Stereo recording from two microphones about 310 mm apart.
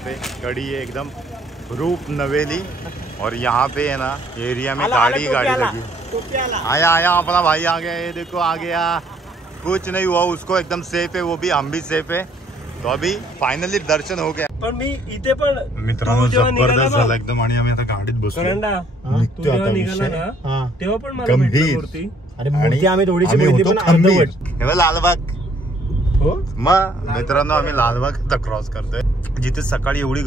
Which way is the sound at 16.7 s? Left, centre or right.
Left.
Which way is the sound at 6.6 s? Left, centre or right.
Centre.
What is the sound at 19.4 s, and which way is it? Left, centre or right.
A man's voice, centre.